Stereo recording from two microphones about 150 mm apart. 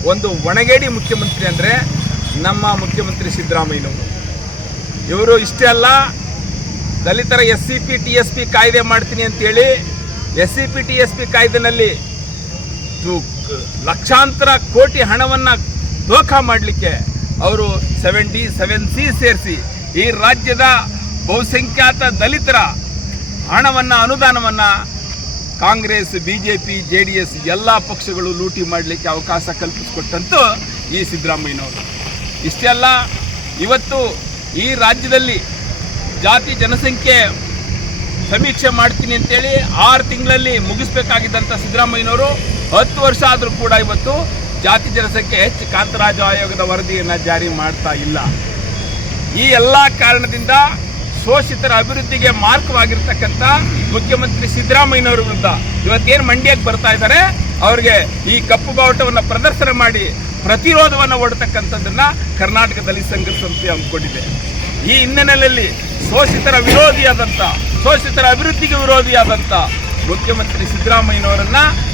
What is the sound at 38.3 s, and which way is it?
Speech, 30° right (ahead or behind).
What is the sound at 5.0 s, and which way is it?
Speech, 20° right (ahead or behind).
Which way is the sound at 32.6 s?
25° right (ahead or behind).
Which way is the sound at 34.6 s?
25° right (ahead or behind).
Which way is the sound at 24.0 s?
20° right (ahead or behind).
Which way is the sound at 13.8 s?
15° right (ahead or behind).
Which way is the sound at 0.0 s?
20° right (ahead or behind).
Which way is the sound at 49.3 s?
20° right (ahead or behind).